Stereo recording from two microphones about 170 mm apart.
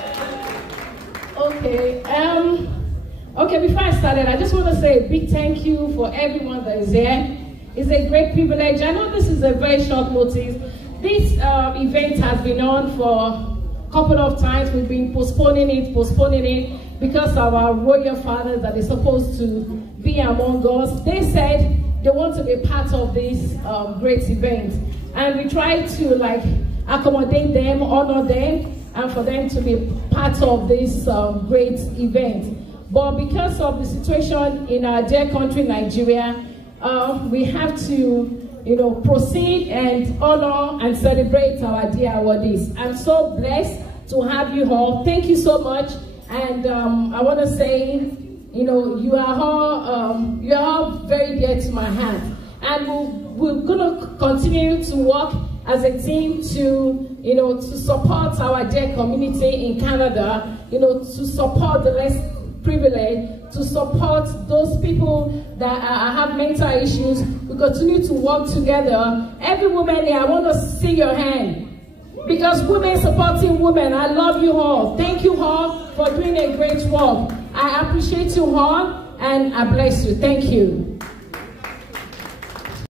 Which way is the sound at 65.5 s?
30° right (ahead or behind).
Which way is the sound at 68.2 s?
35° right (ahead or behind).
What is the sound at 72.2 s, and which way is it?
A woman's voice, 25° right (ahead or behind).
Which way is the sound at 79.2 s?
30° right (ahead or behind).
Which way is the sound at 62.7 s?
35° right (ahead or behind).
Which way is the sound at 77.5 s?
30° right (ahead or behind).